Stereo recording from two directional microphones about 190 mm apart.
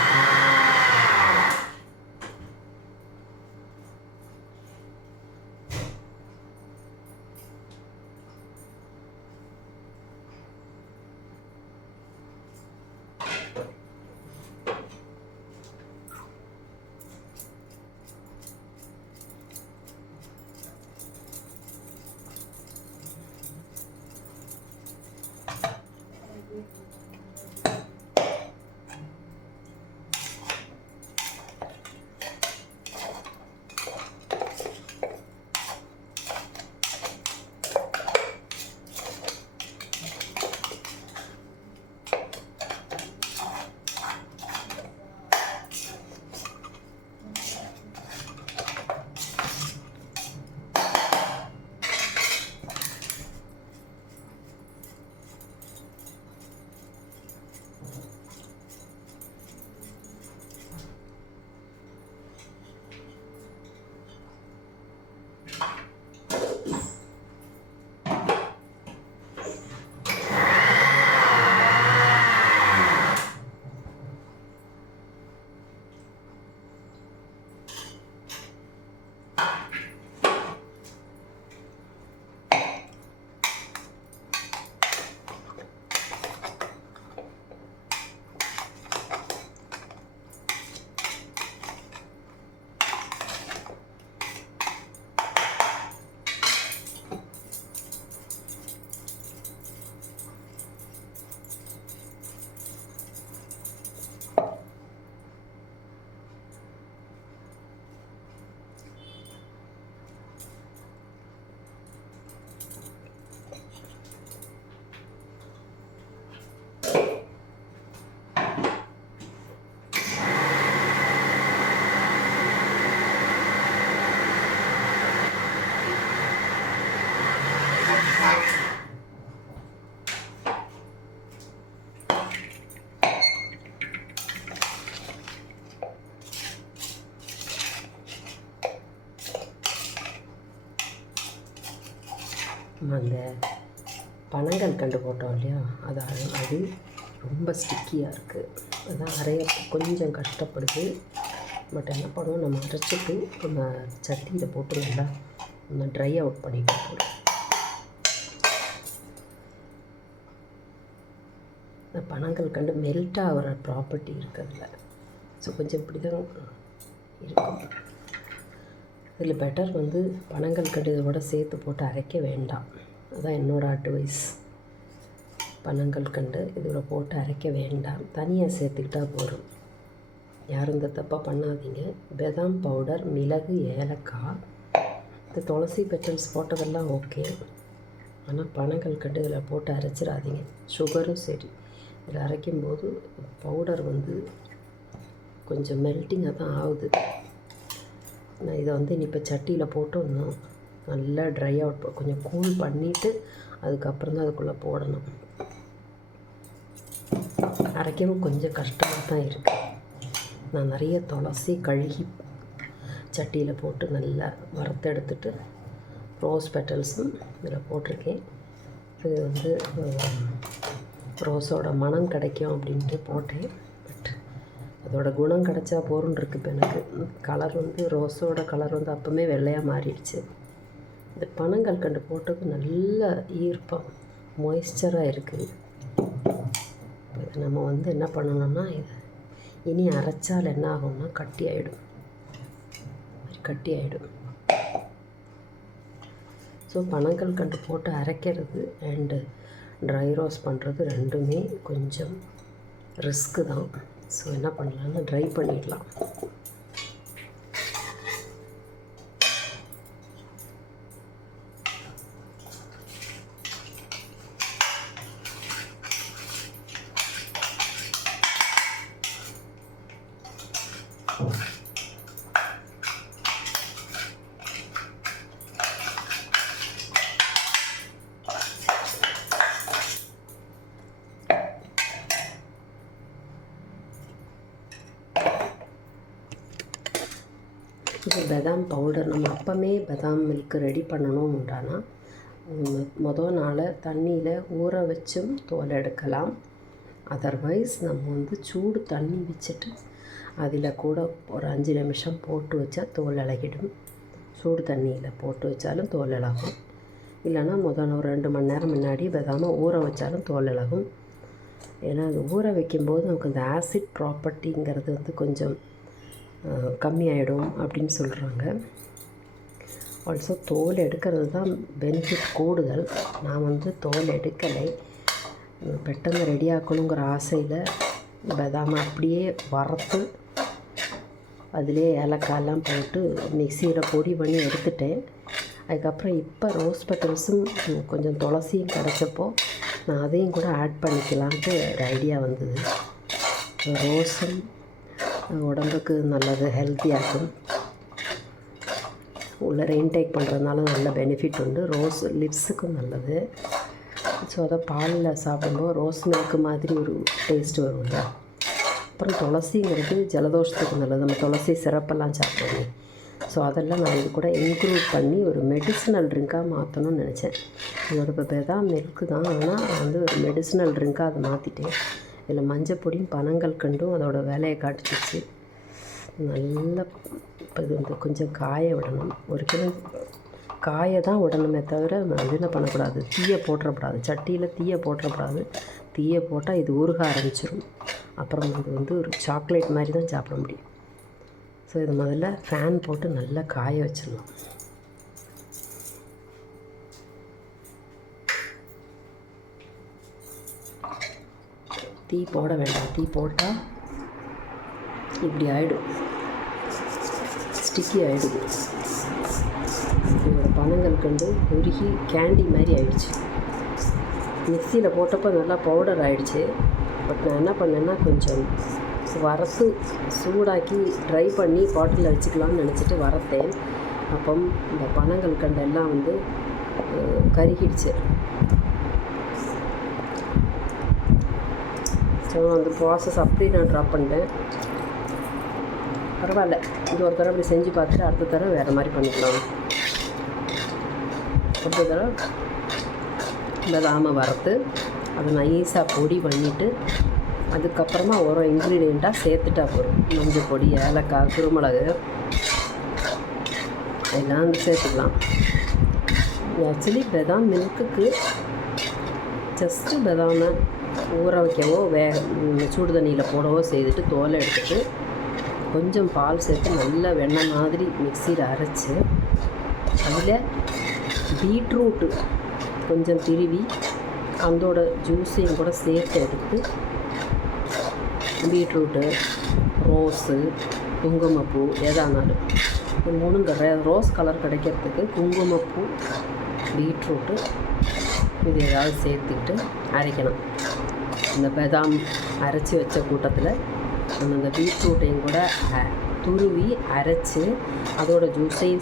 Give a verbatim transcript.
அந்த பனங்கள் கண்டு போட்டோம் இல்லையா, அது அது ரொம்ப ஸ்டிக்கியாக இருக்குது. அதான் அரைய கொஞ்சம் கஷ்டப்படுது. பட் என்ன பண்ணுவோம், நம்ம அரைச்சிட்டு நம்ம சட்டியில் போட்டு நல்லா நம்ம ட்ரை அவுட் பண்ணிட்டு போகிறோம். இந்த பனங்கள் கண்டு மெல்ட் ஆகிற ப்ராப்பர்ட்டி இருக்கிறதுல ஸோ கொஞ்சம் இப்படி தான் இருக்கும். இதில் பெட்டர் வந்து பனங்கள் கண்டு இதோட சேர்த்து போட்டு அரைக்க வேண்டாம். அதுதான் என்னோடய அட்வைஸ். பனங்கள் கண்டு இதோட போட்டு அரைக்க வேண்டாம், தனியாக சேர்த்துக்கிட்டால் போதும். யாரும் இந்த தப்பாக பண்ணாதீங்க. பாதாம் பவுடர், மிளகு, ஏலக்காய், இந்த துளசி பெட்டல்ஸ் போட்டதெல்லாம் ஓகே. ஆனால் பனங்கள் கண்டு இதில் போட்டு அரைச்சிடாதீங்க. சுகரும் சரி, இதில் அரைக்கும்போது பவுடர் வந்து கொஞ்சம் மெல்ட்டிங்காக தான் ஆகுது. நான் இதை வந்து இனி இப்போ சட்டியில் போட்டு இன்னும் நல்லா ட்ரை அவுட் கொஞ்சம் கூல் பண்ணிவிட்டு அதுக்கப்புறம் தான் அதுக்குள்ளே போடணும். அரைக்கவும் கொஞ்சம் கஷ்டமாக தான் இருக்குது. நான் நிறைய துளசி கழுகி சட்டியில் போட்டு நல்லா வறுத்தெடுத்துட்டு ரோஸ் பெட்டல்ஸும் இதில் போட்டிருக்கேன். இது வந்து ரோஸோட மனம் கிடைக்கும் அப்படின்ட்டு போட்டேன். பட் அதோட குணம் கிடச்சா போருன்னு இருக்குது. இப்போ எனக்கு கலர் வந்து ரோஸோட கலர் வந்து அப்போவுமே வெள்ளையாக மாறிடுச்சு. இந்த பனங்கள் கண்டு போட்டது நல்ல ஈர்ப்பம், மாய்ஸ்சராக இருக்குது. நம்ம வந்து என்ன பண்ணணும்னா, இதை இனி அரைச்சால் என்ன ஆகும்னா கட்டி ஆகிடும் கட்டி ஆகிடும் ஸோ பனங்கள் கண்டு போட்டு அரைக்கிறது அண்டு ட்ரை ரோஸ் பண்ணுறது ரெண்டுமே கொஞ்சம் ரிஸ்க்கு தான். ஸோ என்ன பண்ணலான்னு ட்ரை பண்ணிடலாம். இது பதாம் பவுடர். நம்ம அப்பமே பதாம் மில்க் ரெடி பண்ணணும்ன்றானா மொதல் நாள் தண்ணியில் ஊற வச்சும் தோல் எடுக்கலாம். அதர்வைஸ் நம்ம வந்து சூடு தண்ணி வச்சுட்டு அதில் கூட ஒரு அஞ்சு நிமிஷம் போட்டு வச்சா தோல் இலகிடும். சூடு தண்ணியில் போட்டு வச்சாலும் தோல் இலகும். இல்லைனா முதல் ஒரு ரெண்டு மணி நேரம் முன்னாடி பதாமை ஊற வச்சாலும் தோல் இலகும். ஏன்னா அது ஊற வைக்கும்போது நமக்கு அந்த ஆசிட் ப்ராப்பர்ட்டிங்கிறது வந்து கொஞ்சம் கம்மியாயிடும் அப்படின்னு சொல்கிறாங்க. ஆல்சோ தோல் எடுக்கிறது தான் பெனிஃபிட் கூடுதல். நான் வந்து தோல் எடுக்கலை, பெட்டன்னு ரெடி ஆக்கணுங்கிற ஆசையில் பதாமை அப்படியே வறுத்து அதிலே ஏலக்காயெல்லாம் போட்டு மிக்சியில் பொடி பண்ணி எடுத்துட்டேன். அதுக்கப்புறம் இப்போ ரோஸ் பெட்டல்ஸும் கொஞ்சம் துளசியும் கிடச்சப்போ நான் அதையும் கூட ஆட் பண்ணிக்கலான்ட்டு ஒரு ஐடியா வந்தது. ரோஸும் உடம்புக்கு நல்லது, ஹெல்த்தியாகும். உள்ளே இன்டேக் பண்ணுறதுனால நல்ல பெனிஃபிட் உண்டு. ரோஸ் லிப்ஸுக்கும் நல்லது. ஸோ அதை பாலில் சாப்பிடும்போது ரோஸ் மில்க்கு மாதிரி ஒரு டேஸ்ட் வரும்ல. அப்புறம் துளசிங்கிறது ஜலதோஷத்துக்கு நல்லது. நம்ம துளசி சிறப்பெல்லாம் சாப்பிடுவோம். ஸோ அதெல்லாம் நான் இது கூட இன்க்ளூட் பண்ணி ஒரு மெடிசினல் ட்ரிங்காக மாற்றணும்னு நினச்சேன். இதோட இப்போ பதாம் மில்க்கு தான், ஆனால் வந்து ஒரு மெடிசினல் ட்ரிங்காக அதை மாற்றிட்டேன். இதில் மஞ்சள் பொடியும் பனங்கள் கண்டும் அதோட வேலையை காட்டிடுச்சு. நல்லா இப்போ இது வந்து கொஞ்சம் காய விடணும். ஒரு கிலோ காய தான் விடணுமே தவிர இது என்ன பண்ணக்கூடாது, தீயை போட்டுறக்கூடாது. சட்டியில் தீயை போட்டுறக்கூடாது. தீயை போட்டால் இது உருக ஆரம்பிச்சிடும். அப்புறம் இது வந்து ஒரு சாக்லேட் மாதிரி தான் சாப்பிட முடியும். ஸோ இது முதல்ல ஃபேன் போட்டு நல்லா காய வச்சிடலாம். தீ போட வேண்டாம். தீ போட்டால் இப்படி ஆகிடும், ஸ்டிக்கி ஆகிடுது. இதோட பனங்கள் கண்டு உருகி கேண்டி மாதிரி ஆகிடுச்சு. மிக்சியில் போட்டப்போ நல்லா பவுடர் ஆகிடுச்சு. பட் நான் என்ன பண்ணேன்னா கொஞ்சம் வறுத்து சூடாக்கி ட்ரை பண்ணி பாட்டிலில் வச்சுக்கலாம்னு நினச்சிட்டு வறுத்தேன். அப்போ இந்த பனங்கள் கண்டெல்லாம் வந்து கருகிடுச்சு. ஸோ அந்த ப்ராசஸ் அப்படி நான் ட்ராப் பண்ணிட்டேன். பரவாயில்ல, இது ஒரு தடவை அப்படி செஞ்சு பார்த்துட்டு அடுத்த தடவை வேறு மாதிரி பண்ணிக்கலாம். அடுத்த தடவை பதாமை வறுத்து அதை நைஸாக பொடி பண்ணிவிட்டு அதுக்கப்புறமா ஒரு இன்க்ரீடியண்ட்டாக சேர்த்துட்டா போதும். மஞ்சள் பொடி, ஏலக்காய், குருமிளகு எல்லாம் வந்து சேர்த்துக்கலாம். ஆக்சுவலி பதாம் மில்க்குக்கு ஜஸ்ட்டு பதாமை ஊற வைக்கவோ வே சூடு தண்ணியில் போடவோ செய்துட்டு தோலை எடுத்துகிட்டு கொஞ்சம் பால் சேர்த்து நல்லா வெண்ணெய் மாதிரி மிக்சியில் அரைச்சி அதில் பீட்ரூட்டு கொஞ்சம் திருவி அதோட ஜூஸையும் கூட சேர்த்து எடுத்து பீட்ரூட்டு, ரோஸு, குங்குமப்பூ எதானாலும் இது மூணும் இந்த ரோஸ் கலர் கிடைக்கிறதுக்கு குங்குமப்பூ, பீட்ரூட்டு இது ஏதாவது சேர்த்துக்கிட்டு அரைக்கணும். இந்த பதாம் அரைச்சி வச்ச கூட்டத்தில் நம்ம இந்த பீட்ரூட்டையும் கூட துருவி அரைச்சி அதோட ஜூஸையும்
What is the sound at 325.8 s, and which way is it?
Speech, 15° left (ahead or behind).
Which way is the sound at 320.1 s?
15° left (ahead or behind).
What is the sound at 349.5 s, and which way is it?
Speech, 10° left (ahead or behind).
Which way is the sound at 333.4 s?
20° left (ahead or behind).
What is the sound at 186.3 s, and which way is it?
Speech, 30° left (ahead or behind).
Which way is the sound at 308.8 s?
10° left (ahead or behind).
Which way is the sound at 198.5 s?
20° left (ahead or behind).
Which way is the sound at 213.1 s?
20° left (ahead or behind).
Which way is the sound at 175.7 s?
20° left (ahead or behind).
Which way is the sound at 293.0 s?
20° left (ahead or behind).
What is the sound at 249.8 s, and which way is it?
A woman's voice, 15° left (ahead or behind).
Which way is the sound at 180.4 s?
25° left (ahead or behind).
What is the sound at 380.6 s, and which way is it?
Speech, 10° left (ahead or behind).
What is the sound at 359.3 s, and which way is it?
Speech, 20° left (ahead or behind).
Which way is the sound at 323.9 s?
15° left (ahead or behind).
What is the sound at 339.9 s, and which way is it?
Speech, 20° left (ahead or behind).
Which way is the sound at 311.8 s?
10° left (ahead or behind).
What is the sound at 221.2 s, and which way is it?
Speech, 20° left (ahead or behind).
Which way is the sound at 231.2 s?
20° left (ahead or behind).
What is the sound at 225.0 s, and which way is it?
Speech, 20° left (ahead or behind).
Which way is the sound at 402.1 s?
30° left (ahead or behind).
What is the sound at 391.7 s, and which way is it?
Speech, 15° left (ahead or behind).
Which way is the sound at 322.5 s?
20° left (ahead or behind).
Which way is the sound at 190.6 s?
25° left (ahead or behind).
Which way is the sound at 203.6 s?
20° left (ahead or behind).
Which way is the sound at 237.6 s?
20° left (ahead or behind).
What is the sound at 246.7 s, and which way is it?
A woman's voice, 20° left (ahead or behind).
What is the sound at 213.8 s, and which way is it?
Speech, 20° left (ahead or behind).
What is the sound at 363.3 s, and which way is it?
Speech, 20° left (ahead or behind).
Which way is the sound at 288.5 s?
25° left (ahead or behind).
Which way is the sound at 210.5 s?
25° left (ahead or behind).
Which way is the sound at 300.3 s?
20° left (ahead or behind).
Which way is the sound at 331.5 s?
15° left (ahead or behind).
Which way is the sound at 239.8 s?
20° left (ahead or behind).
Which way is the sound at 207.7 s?
20° left (ahead or behind).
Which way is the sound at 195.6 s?
30° left (ahead or behind).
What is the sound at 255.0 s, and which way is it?
A woman's voice, 20° left (ahead or behind).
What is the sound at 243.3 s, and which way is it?
A woman's voice, 25° left (ahead or behind).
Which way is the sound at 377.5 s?
15° left (ahead or behind).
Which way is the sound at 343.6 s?
5° left (ahead or behind).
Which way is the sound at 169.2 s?
25° left (ahead or behind).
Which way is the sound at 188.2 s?
25° left (ahead or behind).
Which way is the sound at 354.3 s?
20° left (ahead or behind).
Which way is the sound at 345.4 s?
15° left (ahead or behind).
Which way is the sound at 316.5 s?
15° left (ahead or behind).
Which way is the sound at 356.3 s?
20° left (ahead or behind).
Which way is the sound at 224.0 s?
20° left (ahead or behind).